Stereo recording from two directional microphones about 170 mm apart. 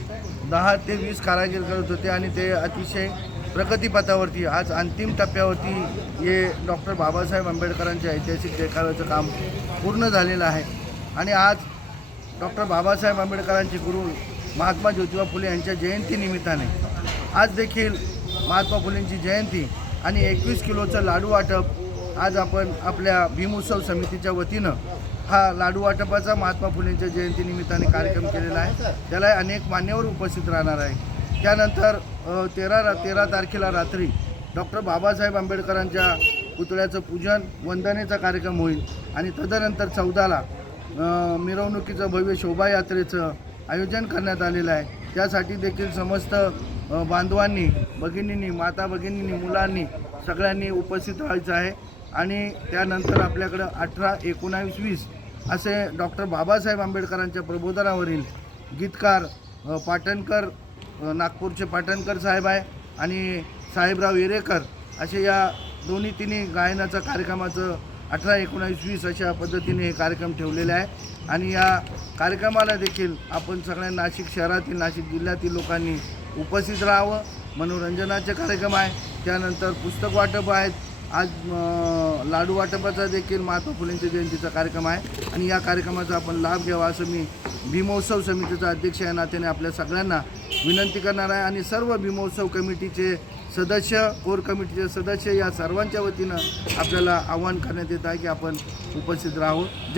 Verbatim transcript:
दहा ते वीस कारागीर करत होते आणि ते अतिशय प्रगतीपथावरती आज अंतिम टप्प्यावरती हे डॉक्टर बाबासाहेब आंबेडकरांच्या ऐतिहासिक देखाव्याचं काम पूर्ण झालेलं आहे. आणि आज डॉक्टर बाबासाहेब आंबेडकरांचे गुरु महात्मा ज्योतिबा फुले यांच्या जयंतीनिमित्ताने आज देखील महात्मा फुलेंची जयंती आणि एकवीस किलोचं लाडू वाटप आज आपण आपल्या भीमोत्सव समितीच्या वतीनं हा लाडू वाटपाचा महात्मा फुलेंच्या जयंतीनिमित्ताने कार्यक्रम केलेला आहे. त्याला अनेक मान्यवर उपस्थित राहणार आहे. त्यानंतर तेरा तेरा तारखेला रात्री डॉक्टर बाबासाहेब आंबेडकरांच्या पुतळ्याचं पूजन वंदनेचा कार्यक्रम होईल आणि तदनंतर चौदाला मिरवणुकीचं भव्य शोभायात्रेचं आयोजन करण्यात आलेलं आहे. त्यासाठी देखील समस्त बांधवांनी, भगिनींनी, माता भगिनींनी, मुलांनी सगळ्यांनी उपस्थित व्हायचं आहे. आणि त्यानंतर आपल्याकडं अठरा एकोणावीस वीस असे डॉक्टर बाबासाहेब आंबेडकरांच्या प्रबोधनावरील गीतकार पाटणकर, नागपूरचे पाटणकर साहेब आहे आणि साहेबराव येरेकर असे या दोन्ही तिन्ही गायनाचा कार्यक्रमाचं अठरा एकोणावीस वीस अशा पद्धतीने हे कार्यक्रम ठेवलेले आहे. आणि या कार्यक्रमाला देखील आपण सगळ्या नाशिक शहरातील, नाशिक जिल्ह्यातील लोकांनी उपस्थित राहावं. मनोरंजनाचे कार्यक्रम आहे, त्यानंतर पुस्तक वाटप आहेत, आज लाडू वाटपाचा देखील महात्मा फुलेंच्या जयंतीचा कार्यक्रम आहे आणि या कार्यक्रमाचा आपण लाभ घ्यावा असं मी भीमोत्सव समितीचा अध्यक्ष या नात्याने आपल्या सगळ्यांना विनंती करणार आहे. आणि सर्व भीमोत्सव कमिटीचे सदस्य, कोर कमिटीचे सदस्य या सर्वांच्या वतीनं आपल्याला आवाहन करण्यात येत आहे की आपण उपस्थित राहावं.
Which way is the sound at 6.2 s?
15° left (ahead or behind).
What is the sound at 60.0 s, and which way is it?
Speech, 20° left (ahead or behind).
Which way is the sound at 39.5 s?
20° left (ahead or behind).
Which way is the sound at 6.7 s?
Centre (ahead or behind).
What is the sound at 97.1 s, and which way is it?
Speech, 5° left (ahead or behind).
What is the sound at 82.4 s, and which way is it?
Speech, 20° left (ahead or behind).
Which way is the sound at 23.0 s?
20° left (ahead or behind).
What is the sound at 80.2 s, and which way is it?
Speech, 15° left (ahead or behind).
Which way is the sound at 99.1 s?
20° left (ahead or behind).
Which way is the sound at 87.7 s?
20° left (ahead or behind).